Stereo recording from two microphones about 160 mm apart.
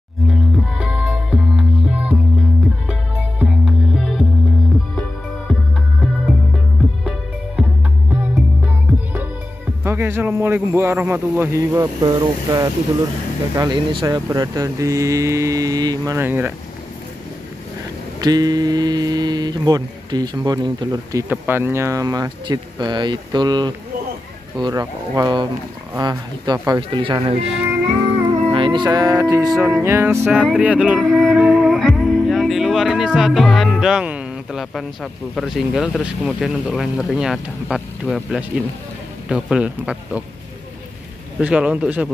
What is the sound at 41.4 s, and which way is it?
Speech, 5° right (ahead or behind).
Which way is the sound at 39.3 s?
5° right (ahead or behind).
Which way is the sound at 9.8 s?
15° right (ahead or behind).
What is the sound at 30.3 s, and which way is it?
Music, 5° right (ahead or behind).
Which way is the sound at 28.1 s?
35° right (ahead or behind).